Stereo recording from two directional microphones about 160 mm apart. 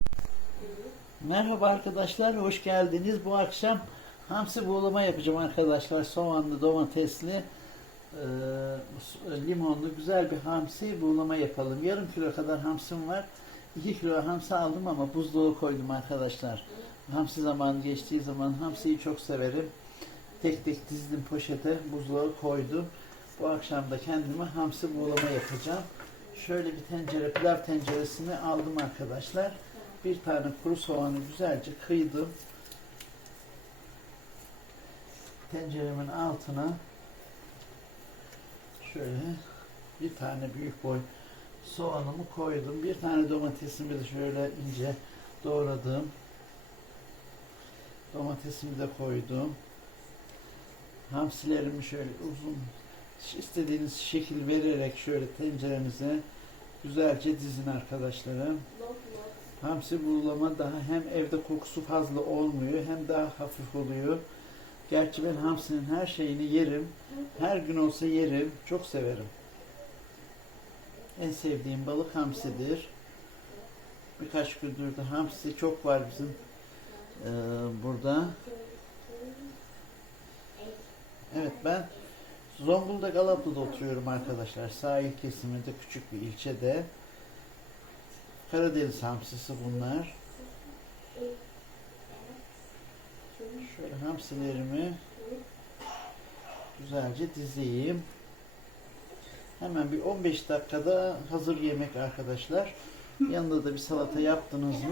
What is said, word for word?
Merhaba arkadaşlar, hoş geldiniz. Bu akşam hamsi buğulama yapacağım arkadaşlar. Soğanlı, domatesli, e, limonlu güzel bir hamsi buğulama yapalım. Yarım kilo kadar hamsim var. iki kilo hamsi aldım ama buzluğa koydum arkadaşlar. Hamsi zamanı geçtiği zaman hamsiyi çok severim. Tek tek dizdim poşete, buzluğa koydum. Bu akşam da kendime hamsi buğulama yapacağım. Şöyle bir tencere, pilav tenceresini aldım arkadaşlar. Bir tane kuru soğanı güzelce kıydım. Tenceremin altına şöyle bir tane büyük boy soğanımı koydum. Bir tane domatesimi de şöyle ince doğradım. Domatesimi de koydum. Hamsilerimi şöyle uzun, istediğiniz şekil vererek şöyle tenceremize güzelce dizin arkadaşlarım. Hamsi buğulama daha hem evde kokusu fazla olmuyor hem daha hafif oluyor. Gerçi ben hamsinin her şeyini yerim. Her gün olsa yerim. Çok severim. En sevdiğim balık hamsidir. Birkaç gündür de hamsi çok var bizim e, burada. Evet, ben Zonguldak Alaplı'da oturuyorum arkadaşlar. Sahil kesiminde küçük bir ilçede. Karadeniz hamsisi bunlar. Şöyle hamsilerimi güzelce dizeyim. Hemen bir on beş dakikada hazır yemek arkadaşlar. Yanında da bir salata yaptınız mı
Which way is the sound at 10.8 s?
25° left (ahead or behind).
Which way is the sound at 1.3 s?
40° left (ahead or behind).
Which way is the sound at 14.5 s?
25° left (ahead or behind).